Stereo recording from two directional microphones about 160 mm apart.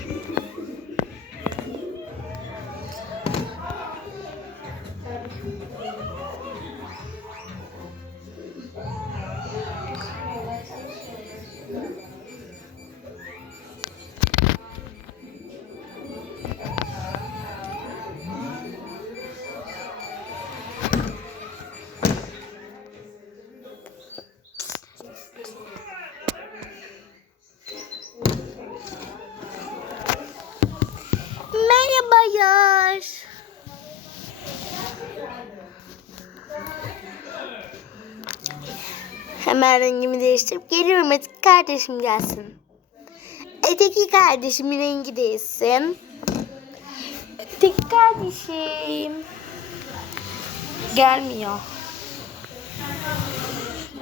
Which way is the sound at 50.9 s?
40° right (ahead or behind).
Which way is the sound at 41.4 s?
35° left (ahead or behind).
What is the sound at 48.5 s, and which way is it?
Child singing, 5° right (ahead or behind).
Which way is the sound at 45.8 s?
25° left (ahead or behind).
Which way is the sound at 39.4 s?
35° left (ahead or behind).